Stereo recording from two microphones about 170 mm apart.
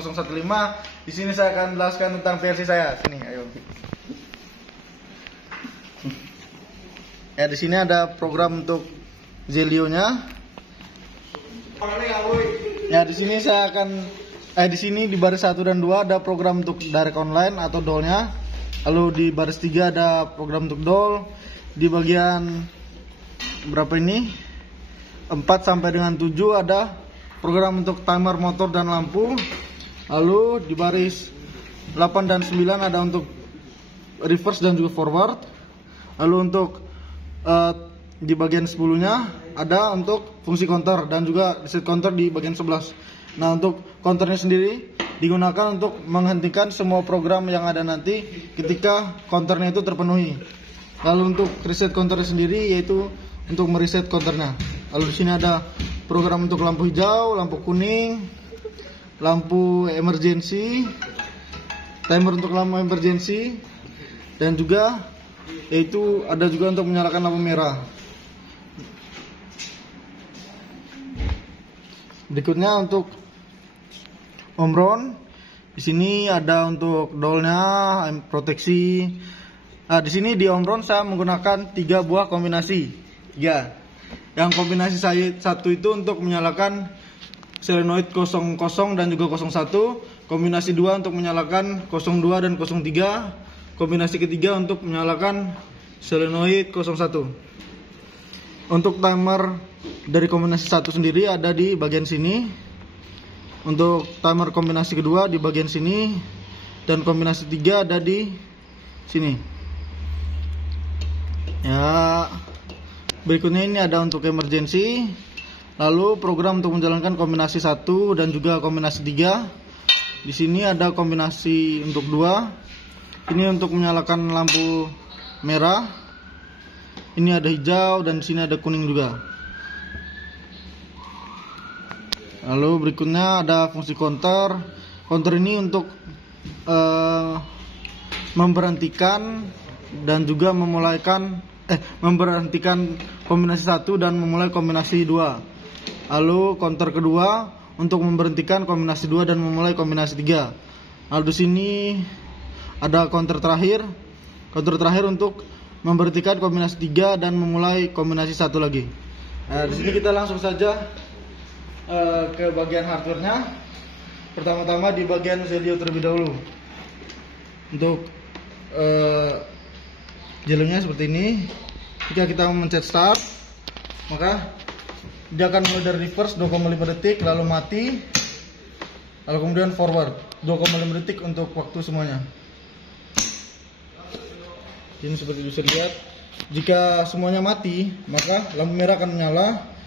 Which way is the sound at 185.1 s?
45° left (ahead or behind).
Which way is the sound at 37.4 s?
15° right (ahead or behind).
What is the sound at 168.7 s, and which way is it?
A man's voice, 60° left (ahead or behind).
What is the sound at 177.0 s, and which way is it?
Speech, 65° left (ahead or behind).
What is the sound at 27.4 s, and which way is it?
A man's voice, 10° right (ahead or behind).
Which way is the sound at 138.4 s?
15° right (ahead or behind).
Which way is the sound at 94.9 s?
5° right (ahead or behind).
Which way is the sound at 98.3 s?
15° right (ahead or behind).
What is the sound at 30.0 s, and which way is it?
A man's voice, 30° right (ahead or behind).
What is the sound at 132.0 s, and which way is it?
Speech, 25° right (ahead or behind).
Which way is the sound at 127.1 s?
20° right (ahead or behind).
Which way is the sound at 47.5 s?
15° right (ahead or behind).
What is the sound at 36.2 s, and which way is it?
A man's voice, 20° right (ahead or behind).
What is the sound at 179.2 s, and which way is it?
A man's voice, 65° left (ahead or behind).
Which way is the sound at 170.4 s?
60° left (ahead or behind).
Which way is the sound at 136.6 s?
25° right (ahead or behind).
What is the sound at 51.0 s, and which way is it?
A man's voice, 30° right (ahead or behind).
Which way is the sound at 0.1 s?
Centre (ahead or behind).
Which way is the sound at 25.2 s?
15° right (ahead or behind).